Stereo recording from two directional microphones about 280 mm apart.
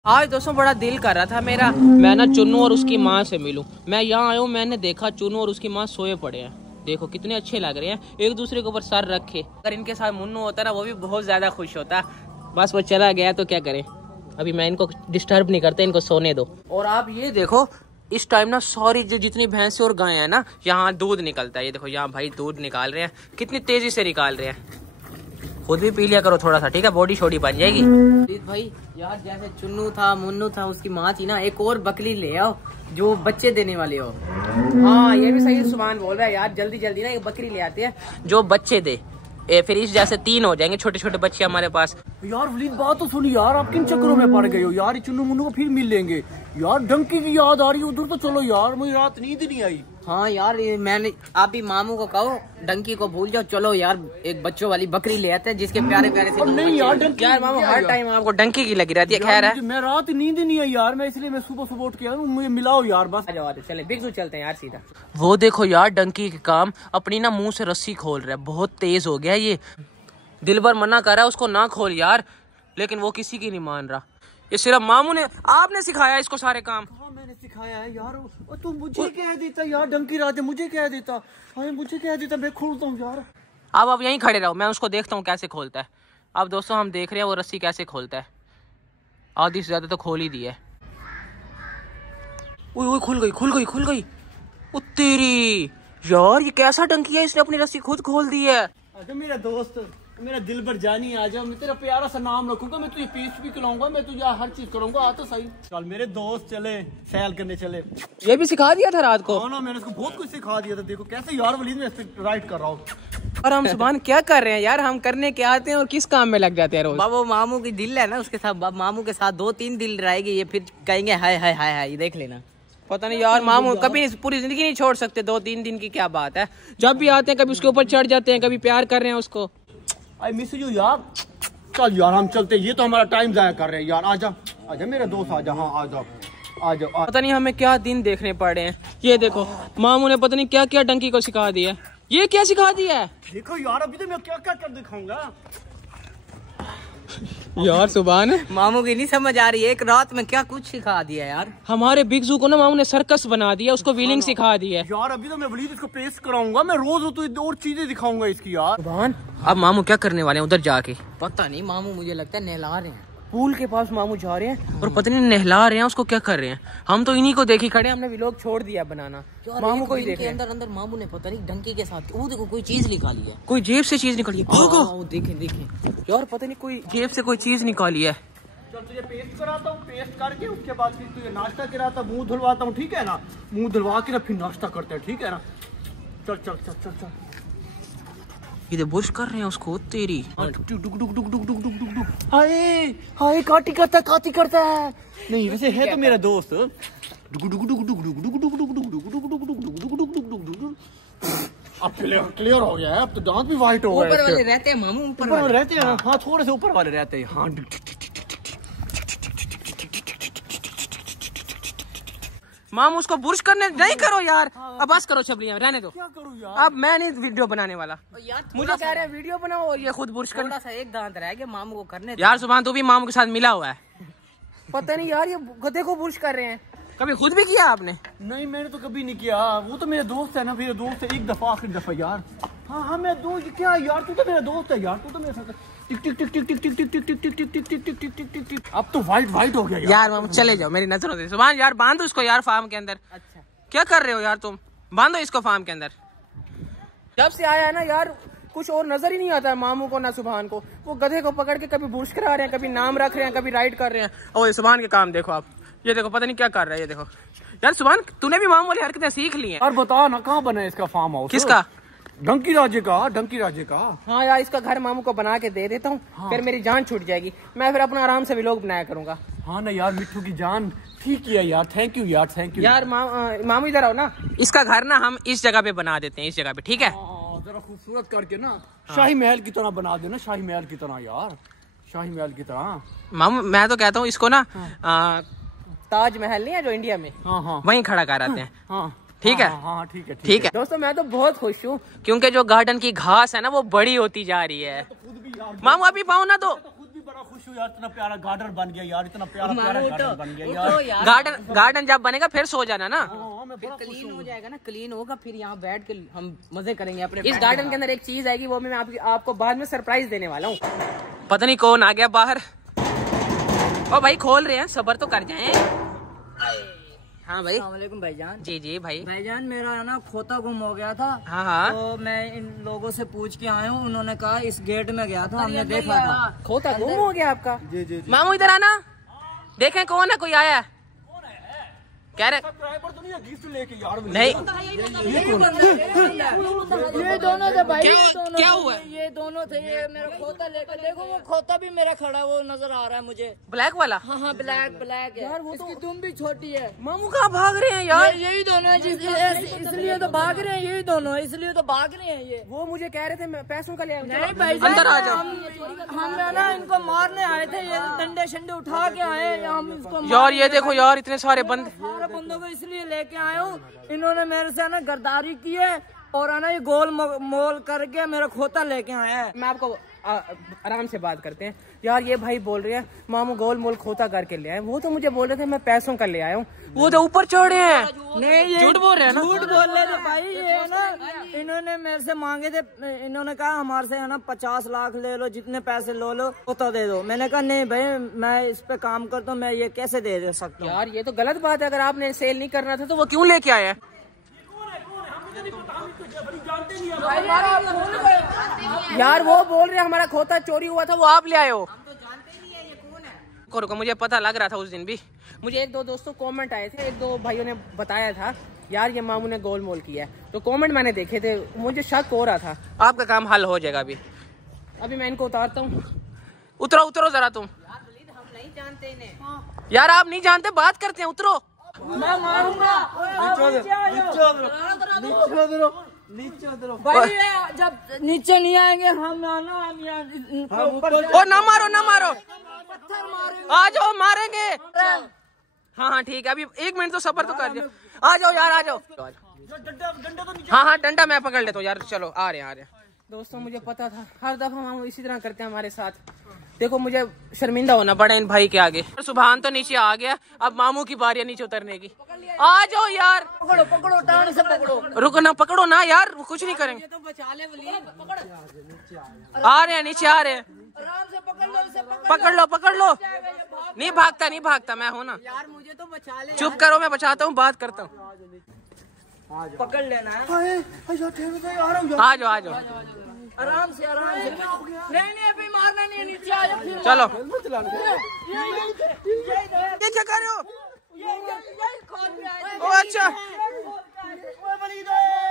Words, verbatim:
आज दोस्तों बड़ा दिल कर रहा था मेरा, मैं ना चुन्नू और उसकी माँ से मिलूं। मैं यहाँ आया हूँ, मैंने देखा चुन्नू और उसकी माँ सोए पड़े हैं। देखो कितने अच्छे लग रहे हैं, एक दूसरे के ऊपर सर रखे। अगर इनके साथ मुन्नू होता ना वो भी बहुत ज्यादा खुश होता। बस वो चला गया तो क्या करें, अभी मैं इनको डिस्टर्ब नहीं करते, इनको सोने दो। और आप ये देखो इस टाइम ना सारी जो जितनी भैंसें और गायें हैं ना यहाँ दूध निकलता है। ये देखो यहाँ भाई दूध निकाल रहे हैं, कितनी तेजी से निकाल रहे हैं। खुद भी पी लिया करो थोड़ा सा, ठीक है, बॉडी छोड़ी बन जाएगी। भाई यार जैसे चुन्नू था, मुन्नू था, उसकी माँ थी ना, एक और बकरी ले आओ जो बच्चे देने वाले हो। हाँ ये भी सही सुभान बोल रहा है यार, जल्दी जल्दी ना एक बकरी ले आते हैं जो बच्चे दे, ए, फिर इस जैसे तीन हो जाएंगे छोटे छोटे बच्चे हमारे पास। यार वलीद बात तो सुनी यार, आप किन चक्करों में पड़ गए हो यार, चुन्नू मुन्नू को फिर मिल लेंगे यार। डंकी की याद आ रही है उधर तो चलो यार, मुझे रात नींद नहीं आई। हाँ यार मैंने आप भी मामू को कहो डंकी को भूल जाओ, चलो यार एक बच्चों वाली बकरी ले आते हैं जिसके प्यारे प्यारे से। नहीं यार यार मामू हर टाइम आपको डंकी की लगी रहती है। खैर है मैं रात नींद नहीं आई यार, मैं इसलिए मैं सुबह सुबह उठ के आया, मुझे मिलाओ यार बस। चले बिग ज़ू चलते हैं यार सीधा। वो देखो यार डंकी के काम अपनी ना मुंह से रस्सी खोल रहा है, बहुत तेज हो गया ये। दिल भर मना कर रहा है उसको ना खोल यार, लेकिन वो किसी की नहीं मान रहा। ये सिर्फ मामू ने आपने सिखाया इसको सारे काम। हाँ मैंने सिखाया है यार, और तू मुझे कह देता यार, डंकी रात मुझे कह देता, हाँ मुझे कह देता, मैं खोलता हूँ यार। अब अब यहीं खड़े रहो, मैं उसको देखता हूँ कैसे खोलता है। अब दोस्तों हम देख रहे हैं वो रस्सी कैसे खोलता है, आधी से ज्यादा तो खोल ही दी है। ओए ओए खुल गई खुल गई खुल गई। ओ तेरी यार ये कैसा डंकी है, इसने अपनी रस्सी खुद खोल दी है। अच्छा मेरा दोस्त, मेरा दिल भर जानी आ जा, मैं तेरा प्यारा सा नाम रखूंगा, मैं तुझे पीस भी खिलाऊंगा, मैं तुझे हर चीज करूंगा। आ तो सही, चल मेरे दोस्त चले सैर करने चले। ये भी सिखा दिया था रात को? हाँ ना मैंने उसको बहुत कुछ सिखा दिया था। देखो कैसे यार वलीद में राइड कर रहा हूँ। और हम सुभान क्या कर रहे हैं यार, हम करने के आते हैं और किस काम में लग जाते हैं रोज। बाबा मामू की दिल है ना उसके साथ, मामू के साथ दो तीन दिल रहेगी ये, फिर कहेंगे हाय हाय हाय हाय, ये देख लेना। पता नहीं यार मामू कभी पूरी जिंदगी नहीं छोड़ सकते, दो तीन दिन की क्या बात है। जब भी आते हैं कभी उसके ऊपर चढ़ जाते हैं, कभी प्यार कर रहे हैं उसको। आई मिस यू यार, चल यार हम चलते, ये तो हमारा टाइम जाया कर रहे हैं यार। आजा आजा मेरे दोस्त आजा, हाँ आजा आजा। पता नहीं हमें क्या दिन देखने पड़े हैं। ये देखो मामू ने पता नहीं क्या क्या डंकी को सिखा दिया। ये क्या सिखा दिया है देखो यार, अभी तो मैं क्या क्या कर दिखाऊंगा यार। सुभान मामू की नहीं समझ आ रही है, एक रात में क्या कुछ सिखा दिया यार। हमारे बिग ज़ू को ना मामू ने सर्कस बना दिया, उसको व्हीलिंग सिखा दी है यार। अभी तो मैं वलीद इसको पेश कराऊंगा, मैं रोज तो और चीजें दिखाऊंगा इसकी यार। सुभान अब मामू क्या करने वाले हैं उधर जाके, पता नहीं। मामू मुझे लगता है नहला रहे हैं, पूल के पास मामू जा रहे हैं और पता नहीं नहला रहे हैं उसको, क्या कर रहे हैं। हम तो इन्हीं को देख ही खड़े, हमने व्लॉग छोड़ दिया बनाना, मामू को ही देख रहे हैं। अंदर अंदर मामू ने पता नहीं डंकी के साथ वो देखो कोई चीज निकाली है, कोई जेब से चीज निकाली है। देखें देखें यार, पता नहीं कोई जेब से कोई चीज निकाली है। चल तुझे पेस्ट कराता हूँ, पेस्ट करके उसके बाद फिर तुझे नाश्ता कराता, मुंह धुलवाता हूँ, ठीक है ना। मुंह धुलवा के ना फिर नाश्ता करते हैं, ठीक है ना। चल चल चल चल चल इधर बुश कर रहे हैं उसको। तेरी हाय हाय काटी करता है, काटी करता है। नहीं वैसे है तो मेरा दोस्त। अब क्लियर हो गया है, अब तो दांत भी वाइट हो गए। ऊपर वाले रहते हैं मामू, ऊपर वाले रहते हैं। हाँ थोड़े से ऊपर वाले रहते हैं। हाँ मामू उसको बुर्श करने नहीं करो यार। अब बस करो छबलियां, रहने दो। क्या करूं यार, अब मैं नहीं वीडियो बनाने वाला यार। मुझे कह रहे हैं वीडियो बनाओ और ये खुद बुर्श करना। सा एक दांत रह गया मामू को करने यार। सुभान तू भी मामू के साथ मिला हुआ है। पता नहीं यार ये गधे को बुर्श कर रहे हैं। कभी खुद भी किया आपने? नहीं मैंने तो कभी नहीं किया, वो तो मेरे दोस्त है ना, मेरे दोस्त है। एक दफा आखिरी दफा यार। हाँ हाँ मैं दोस्त क्या यार, तू तो मेरा दोस्त है यार, तू तो मेरे साथ। टिक टिक टिक टिक टिक टिक टिक टिक टिक टिक टिक टिक टिक टिक टिक टिक टिक। अब तो वाइट वाइट हो गया यार। मामू चले जाओ मेरी नजरों से। सुभान यार बांध उसको यार फार्म के अंदर। क्या कर रहे हो यार तुम? बांधो इसको फार्म के अंदर। जब से आया है ना यार कुछ और नजर ही नहीं आता है मामू को ना सुभान को। वो गधे को पकड़ के कभी बुश करा रहे हैं, कभी नाम रख रहे हैं, कभी राइड कर रहे हैं। और ये सुभान के काम देखो आप, ये देखो पता नहीं क्या कर रहा है। ये देखो यार सुभान तूने भी मामू वाली हरकतें सीख ली हैं। और बताओ ना कहाँ बना है इसका फार्म हाउस? किसका? डंकी राजे का। डंकी राजे का। हाँ यार इसका घर मामू को बना के दे देता हूँ। हाँ। फिर मेरी जान छूट जाएगी, मैं फिर अपना आराम से व्लॉग बनाया करूंगा। हाँ ना यार मिट्टू की जान ठीक है यार, थैंक यू यार, थैंक यू यार। मा, मामू इधर आओ ना, इसका घर ना हम इस जगह पे बना देते हैं, इस जगह पे, ठीक है? जरा खूबसूरत करके ना हाँ। शाही महल की तरह बना देना, शाही महल की तरह यार, शाही महल की तरह। मामू मैं तो कहता हूँ इसको ना हाँ। आ, ताज महल नहीं है जो इंडिया में, हाँ हाँ वहीं खड़ा कर आते हैं। हाँ ठीक है, हाँ ठीक है, ठीक है दोस्तों। मैं तो बहुत खुश हूँ क्योंकि जो गार्डन की घास है ना वो बड़ी होती जा रही है। मामू अभी पाओ ना तो बड़ा खुश हूँ यार, इतना प्यारा गार्डन बन गया यार, इतना प्यारा प्यारा गार्डन बन गया यार। गार्डन गार्डन जब बनेगा फिर सो जाना ना, फिर क्लीन हो जाएगा ना, क्लीन होगा फिर यहाँ बैठ के हम मजे करेंगे अपने। इस गार्डन के अंदर एक चीज आएगी वो मैं आप, आपको बाद में सरप्राइज देने वाला हूँ। पता नहीं कौन आ गया बाहर। ओ भाई खोल रहे हैं, सब्र तो कर जाए। हाँ भाई अस्सलामुअलैकुम भाईजान। जी जी भाई। भाईजान मेरा ना खोता गुम हो गया था। हाँ हाँ। तो मैं इन लोगों से पूछ के आया हूँ, उन्होंने कहा इस गेट में गया था, हमने देखा था। खोता गुम हो गया आपका? जी जी, जी। मामू इधर आना, देखें कौन है, कोई आया है? कह रहे तो नहीं, गिफ्ट लेके यार नहीं। ये दोनों थे भाई, क्या हुआ? ये दोनों थे, ये मेरा खोता लेकर। देखो वो खोता भी मेरा खड़ा वो नजर आ रहा है मुझे, ब्लैक वाला। हाँ हाँ ब्लैक ब्लैक है यार, वो इसकी दुम भी छोटी है। मामू कहाँ भाग रहे हैं यार? यही दोनों इसलिए तो भाग रहे हैं, यही दोनों इसलिए तो भाग रहे हैं। ये वो मुझे कह रहे थे पैसों का ले। नहीं भाई अंदर आ जाओ, हम ना इनको मारने आए थे, ये डंडे शंडे उठा के आए हम इसको। यार ये देखो यार इतने सारे बंदे बंदों को इसलिए लेके आया हूँ, इन्होंने मेरे से ना गद्दारी की है और है ना ये गोल मोल करके मेरा खोता लेके आया है। मैं आपको आ, आराम से बात करते हैं यार। ये भाई बोल रहे हैं मामू गोल मोल खोता करके ले आए, वो तो मुझे बोल रहे थे मैं पैसों का ले आया हूँ, वो तो ऊपर चढ़े हैं। नहीं झूठ बोल रहे हैं, झूठ बोल रहे थे भाई। ये ना इन्होंने मेरे से मांगे थे, इन्होंने कहा हमारे से है ना पचास लाख ले लो, जितने पैसे लो लो खोता दे दो। मैंने कहा नहीं भाई मैं इस पे काम करता हूँ, मैं ये कैसे दे दे सकता हूँ। यार ये तो गलत बात है, अगर आपने सेल नहीं करना था तो वो क्यों लेके आया? यार वो बोल रहे हमारा खोता चोरी हुआ था, वो आप ले आए हो। हम तो जानते ही नहीं है ये कौन है। रुको, मुझे पता लग रहा था उस दिन भी, मुझे एक दो दोस्तों कमेंट आए थे, एक दो भाइयों ने बताया था यार ये मामू ने गोल मोल किया है, तो कमेंट मैंने देखे थे, मुझे शक हो रहा था। आपका काम हल हो जाएगा अभी। अभी मैं इनको उतारता हूँ। उतरो उतरो जरा तुम। यार हम नहीं जानते इन्हें। यार आप नहीं जानते, बात करते हैं, उतरो। मैं मारूंगा। भाई जब नीचे नहीं आएंगे हम आना, हम और ना मारो ना मारो, पत्थर मारेंगे। आ जाओ मारेंगे। हाँ हाँ ठीक है, अभी एक मिनट तो सब्र तो कर जाओ। आ जाओ यार, आ जाओ। हाँ हाँ डंडा मैं पकड़ लेता हूँ यार, चलो आ रहे हैं आ रहे हैं। दोस्तों मुझे पता था, हर दफा हम इसी तरह करते हैं हमारे साथ। देखो मुझे शर्मिंदा होना पड़ा इन भाई के आगे। सुभान तो नीचे आ गया, अब मामू की बारी है नीचे उतरने की। आ जाओ यार, पकड़ो पकड़ो टांग से पकड़ो। रुको ना, पकड़ो ना यार, कुछ नहीं करेंगे। तो बचा ले पकड़। आ रहे हैं नीचे, आ रहे हैं। आराम से पकड़ लो इसे, पकड़ लो पकड़ लो। नहीं भागता नहीं भागता, मैं हूँ ना यार, मुझे तो बचा ले। चुप करो, मैं बचाता हूँ, बात करता हूँ। पकड़ लेना है। आ जाओ आ जाओ, आराम से आराम से। नहीं नहीं अभी मारना नहीं, नीचे आ जाओ। चलो ये क्या कर रहे हो? अच्छा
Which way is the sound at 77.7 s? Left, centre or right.
Centre.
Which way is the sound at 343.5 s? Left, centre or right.
Centre.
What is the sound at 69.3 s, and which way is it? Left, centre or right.
Speech, centre.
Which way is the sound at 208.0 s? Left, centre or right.
Right.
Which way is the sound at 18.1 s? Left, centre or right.
Centre.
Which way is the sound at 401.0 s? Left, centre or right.
Centre.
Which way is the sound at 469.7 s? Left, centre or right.
Left.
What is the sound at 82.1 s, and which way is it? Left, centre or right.
Speech, left.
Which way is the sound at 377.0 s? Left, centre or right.
Centre.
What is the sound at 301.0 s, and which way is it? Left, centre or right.
Speech, centre.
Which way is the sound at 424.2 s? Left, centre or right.
Left.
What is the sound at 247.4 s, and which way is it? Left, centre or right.
A man's voice, centre.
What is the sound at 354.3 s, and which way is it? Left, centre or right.
A woman's voice, centre.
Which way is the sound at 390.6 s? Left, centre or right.
Centre.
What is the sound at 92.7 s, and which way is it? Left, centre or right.
Speech, centre.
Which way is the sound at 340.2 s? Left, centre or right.
Centre.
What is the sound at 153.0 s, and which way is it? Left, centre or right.
Speech, centre.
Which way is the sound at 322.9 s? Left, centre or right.
Left.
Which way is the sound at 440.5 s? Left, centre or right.
Centre.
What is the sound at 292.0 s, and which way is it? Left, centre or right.
Speech, centre.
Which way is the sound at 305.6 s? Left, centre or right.
Centre.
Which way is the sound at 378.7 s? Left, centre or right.
Centre.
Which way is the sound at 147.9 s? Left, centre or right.
Centre.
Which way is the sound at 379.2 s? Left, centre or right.
Centre.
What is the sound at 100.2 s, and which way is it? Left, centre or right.
A man's voice, left.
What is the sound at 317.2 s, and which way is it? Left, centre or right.
Speech, centre.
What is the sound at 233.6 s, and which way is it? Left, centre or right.
Speech, centre.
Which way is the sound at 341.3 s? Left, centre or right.
Right.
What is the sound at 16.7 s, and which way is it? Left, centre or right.
Speech, centre.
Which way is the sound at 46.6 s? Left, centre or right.
Centre.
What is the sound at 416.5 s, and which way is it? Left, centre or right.
A man's voice, centre.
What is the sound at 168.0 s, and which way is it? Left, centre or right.
A man's voice, centre.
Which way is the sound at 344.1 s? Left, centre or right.
Right.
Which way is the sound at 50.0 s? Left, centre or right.
Centre.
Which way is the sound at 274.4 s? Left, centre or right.
Centre.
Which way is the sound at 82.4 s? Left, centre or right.
Centre.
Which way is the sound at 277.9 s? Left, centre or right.
Left.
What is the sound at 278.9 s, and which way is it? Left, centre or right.
A man's voice, right.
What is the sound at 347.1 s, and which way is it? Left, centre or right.
A woman's voice, centre.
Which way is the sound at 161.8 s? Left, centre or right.
Centre.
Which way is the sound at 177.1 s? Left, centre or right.
Centre.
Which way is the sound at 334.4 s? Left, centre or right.
Right.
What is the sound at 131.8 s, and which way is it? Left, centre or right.
A man's voice, centre.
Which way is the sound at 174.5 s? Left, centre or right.
Centre.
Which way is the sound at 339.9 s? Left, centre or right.
Left.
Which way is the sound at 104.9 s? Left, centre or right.
Left.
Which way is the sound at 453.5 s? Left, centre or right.
Left.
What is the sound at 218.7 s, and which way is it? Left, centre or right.
Speech, centre.